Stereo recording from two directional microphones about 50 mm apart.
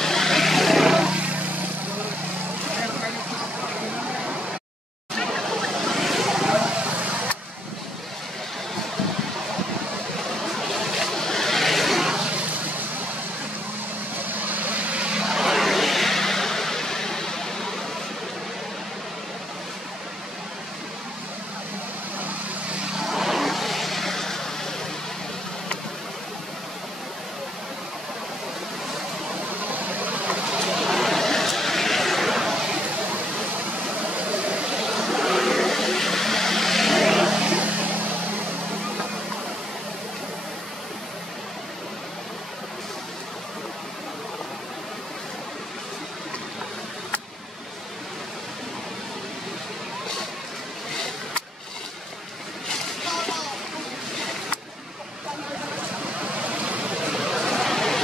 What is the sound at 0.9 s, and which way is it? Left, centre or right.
Vehicle, centre.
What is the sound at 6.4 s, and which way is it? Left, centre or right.
Vehicle, centre.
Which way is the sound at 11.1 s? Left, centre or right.
Centre.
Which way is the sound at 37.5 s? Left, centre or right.
Right.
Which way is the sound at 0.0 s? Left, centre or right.
Centre.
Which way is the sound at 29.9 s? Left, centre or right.
Right.